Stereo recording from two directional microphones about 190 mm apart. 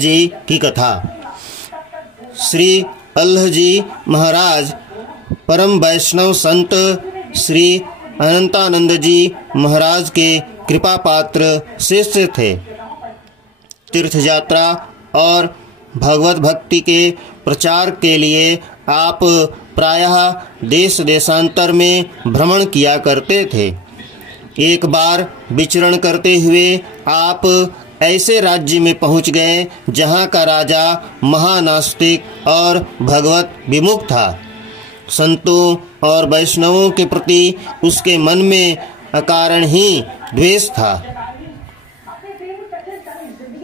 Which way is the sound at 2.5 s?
40° right (ahead or behind).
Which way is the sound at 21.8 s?
35° right (ahead or behind).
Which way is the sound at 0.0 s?
45° right (ahead or behind).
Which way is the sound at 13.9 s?
45° right (ahead or behind).